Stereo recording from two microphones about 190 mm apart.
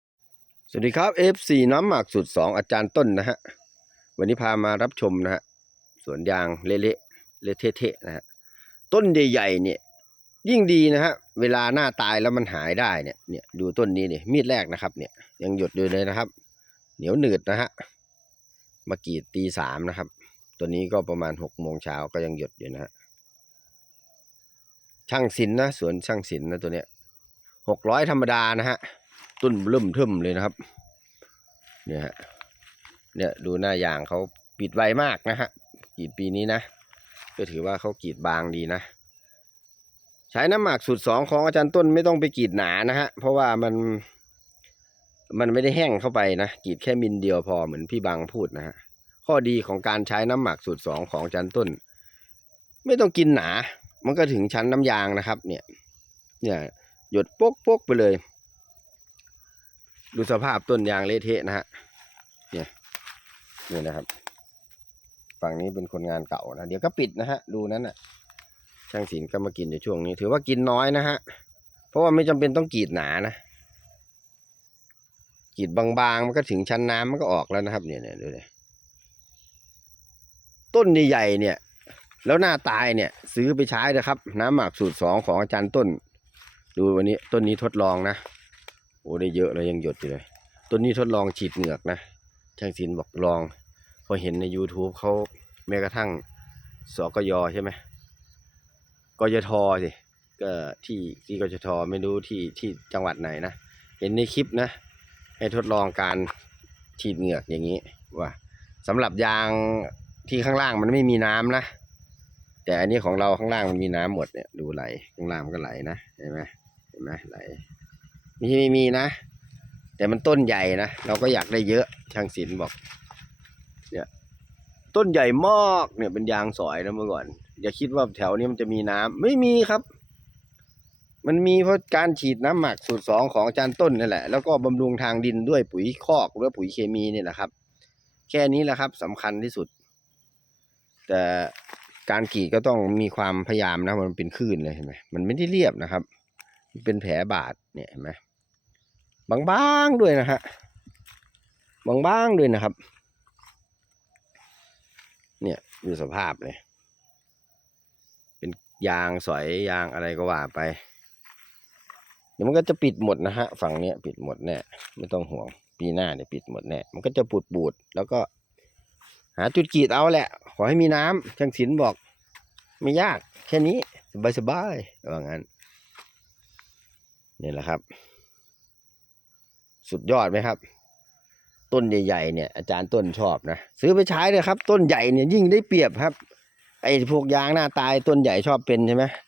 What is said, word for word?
สวัสดีครับ เอฟ ซี น้ำหมักสูตรสองอาจารย์ต้นนะฮะวันนี้พามารับชมนะฮะสวนยางเละๆเละเทะๆนะฮะต้นใหญ่ๆเนี่ยยิ่งดีนะฮะเวลาหน้าตายแล้วมันหายได้เนี่ยเนี่ยดูต้นนี้เนี่ยมีดแรกนะครับเนี่ยยังหยดอยู่เลยนะครับเหนียวหนืดนะฮะมากรีดตีสามนะครับตัวนี้ก็ประมาณหกโมงเช้าก็ยังหยดอยู่นะฮะช่างศิลป์นะสวนช่างศิลป์นะตัวเนี้ยหกร้อยธรรมดานะฮะต้นเริ่มทึ่มเลยนะครับเนี่ยฮะเนี่ยดูหน้ายางเขากรีดไวมากนะฮะกรีดปีนี้นะก็ถือว่าเขากรีดบางดีนะใช้น้ำหมักสูตรสองของอาจารย์ต้นไม่ต้องไปกรีดหนานะฮะเพราะว่ามันมันไม่ได้แห้งเข้าไปนะกรีดแค่มิลเดียวพอเหมือนพี่บังพูดนะฮะข้อดีของการใช้น้ำหมักสูตรสองของอาจารย์ต้นไม่ต้องกินหนามันก็ถึงชั้นน้ำยางนะครับเนี่ยเนี่ยหยดปกปกไปเลยดูสภาพต้นยางเละเทะนะฮะเนี่ยนี่นะครับฝั่งนี้เป็นคนงานเก่านะเดี๋ยวก็ปิดนะฮะดูนั้นน่ะช่างศิลป์ก็มากินในช่วงนี้ถือว่ากินน้อยนะฮะเพราะว่าไม่จำเป็นต้องกรีดหนานะกรีดบางๆมันก็ถึงชั้นน้ำมันก็ออกแล้วนะครับเนี่ยเนี่ยดูเลยต้นใหญ่ๆเนี่ยแล้วหน้าตายเนี่ยซื้อไปใช้นะครับน้ำหมักสูตรสองของอาจารย์ต้นดูวันนี้ต้นนี้ทดลองนะโอ้ได้เยอะเลยยังหยดอยู่เลยต้นนี้ทดลองฉีดเหงือกนะช่างศิลป์บอกลองพอเห็นใน ยูทูบ เขาแม้กระทั่งสกย.ใช่ไหมกยท.สิก็ที่ที่กยท.ไม่รู้ที่ที่จังหวัดไหนนะเห็นในคลิปนะให้ทดลองการฉีดเหงือกอย่างนี้ว่าสำหรับยางที่ข้างล่างมันไม่มีน้ำนะแต่อันนี้ของเราข้างล่างมันมีน้ำหมดเนี่ยดูไหลข้างล่างมันก็ไหลนะเห็นไหมเห็นไหมไหลไม่ใช่ไม่มีนะแต่มันต้นใหญ่นะเราก็อยากได้เยอะช่างศิลป์บอกเนี่ยต้นใหญ่มากเนี่ยเป็นยางสอยนะเมื่อก่อนอย่าคิดว่าแถวนี้มันจะมีน้ำไม่มีครับมันมีเพราะการฉีดน้ำหมักสูตรสองของอาจารย์ต้นนั่นแหละแล้วก็บำรุงทางดินด้วยปุ๋ยคอกหรือปุ๋ยเคมีนี่แหละครับแค่นี้แหละครับสำคัญที่สุดแต่การกรีดก็ต้องมีความพยายามนะมันเป็นคลื่นเลยเห็นไหมมันไม่ได้เรียบนะครับเป็นแผลบาดเนี่ยเห็นไหมบางๆด้วยนะฮะบางๆด้วยนะครับเนี่ยดูสภาพเลยเป็นยางสอยยางอะไรก็ว่าไปเดี๋ยวมันก็จะปิดหมดนะฮะฝั่งเนี้ยปิดหมดแน่ไม่ต้องห่วงปีหน้าเนี่ยปิดหมดแน่มันก็จะปูดปูดแล้วก็หาจุดกรีดเอาแหละขอให้มีน้ำช่างศิลป์บอกไม่ยากแค่นี้สบายๆว่างั้นนี่แหละครับสุดยอดไหมครับต้นใหญ่ๆเนี่ยอาจารย์ต้นชอบนะซื้อไปใช้เลยครับต้นใหญ่เนี่ยยิ่งได้เปรียบครับไอ้พวกยางหน้าตายต้นใหญ่ชอบเป็นใช่ไหม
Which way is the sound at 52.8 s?
Centre (ahead or behind).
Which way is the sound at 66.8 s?
25° left (ahead or behind).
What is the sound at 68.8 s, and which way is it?
Speech, 10° left (ahead or behind).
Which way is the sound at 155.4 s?
5° right (ahead or behind).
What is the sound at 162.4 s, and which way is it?
Speech, centre (ahead or behind).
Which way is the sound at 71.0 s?
10° left (ahead or behind).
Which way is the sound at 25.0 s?
Centre (ahead or behind).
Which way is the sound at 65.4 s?
15° left (ahead or behind).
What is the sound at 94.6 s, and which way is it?
Speech, centre (ahead or behind).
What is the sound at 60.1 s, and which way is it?
Speech, 10° right (ahead or behind).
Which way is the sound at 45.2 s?
Centre (ahead or behind).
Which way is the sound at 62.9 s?
5° left (ahead or behind).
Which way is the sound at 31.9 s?
5° right (ahead or behind).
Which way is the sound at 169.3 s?
Centre (ahead or behind).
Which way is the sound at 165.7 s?
Centre (ahead or behind).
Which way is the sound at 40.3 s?
5° left (ahead or behind).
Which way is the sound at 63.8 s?
5° left (ahead or behind).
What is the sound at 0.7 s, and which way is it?
Speech, 5° right (ahead or behind).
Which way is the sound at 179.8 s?
Centre (ahead or behind).